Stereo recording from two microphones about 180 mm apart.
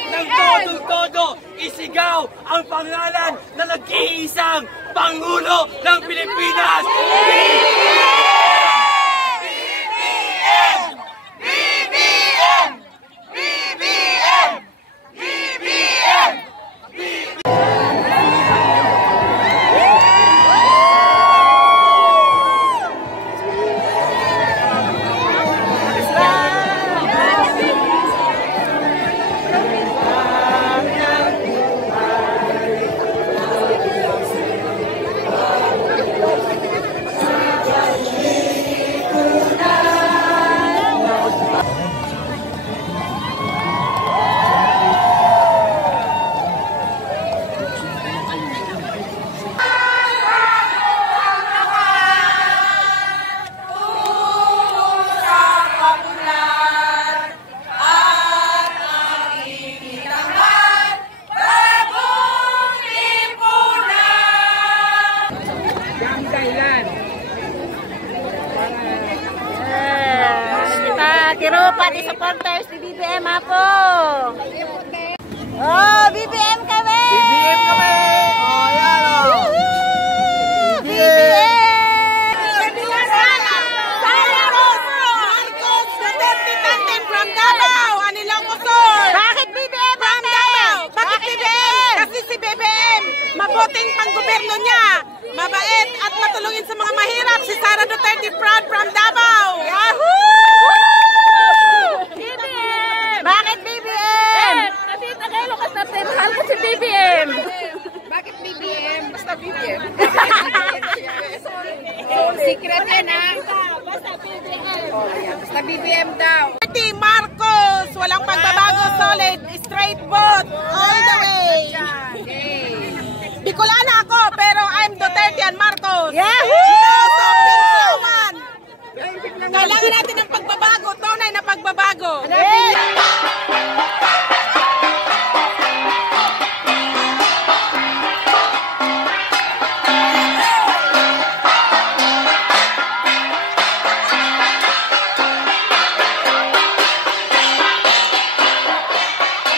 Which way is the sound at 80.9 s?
20° right (ahead or behind).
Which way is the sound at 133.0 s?
20° left (ahead or behind).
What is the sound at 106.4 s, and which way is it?
Chatter, 15° right (ahead or behind).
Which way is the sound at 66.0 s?
70° left (ahead or behind).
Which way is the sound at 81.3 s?
5° left (ahead or behind).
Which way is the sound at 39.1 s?
50° right (ahead or behind).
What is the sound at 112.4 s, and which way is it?
Speech, 55° left (ahead or behind).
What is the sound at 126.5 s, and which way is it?
Emergency vehicle, 5° right (ahead or behind).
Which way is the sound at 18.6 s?
50° left (ahead or behind).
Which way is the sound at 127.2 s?
20° right (ahead or behind).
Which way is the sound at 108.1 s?
60° left (ahead or behind).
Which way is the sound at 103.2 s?
5° right (ahead or behind).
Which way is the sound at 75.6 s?
10° left (ahead or behind).